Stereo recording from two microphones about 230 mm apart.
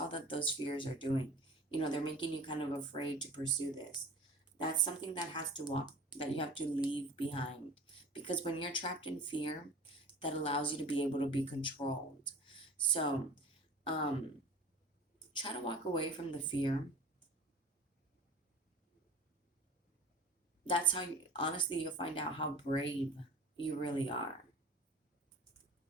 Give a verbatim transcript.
all that those fears are doing. You know, they're making you kind of afraid to pursue this. That's something that has to walk, that you have to leave behind. Because when you're trapped in fear, that allows you to be able to be controlled. So, um, try to walk away from the fear. That's how, you, honestly, you'll find out how brave you really are.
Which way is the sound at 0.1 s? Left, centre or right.
Left.